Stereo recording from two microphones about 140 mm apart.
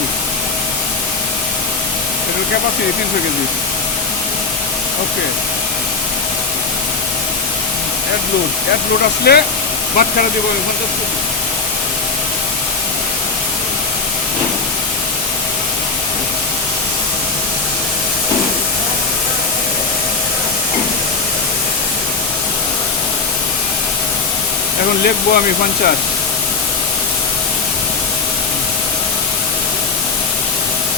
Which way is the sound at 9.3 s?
90° left.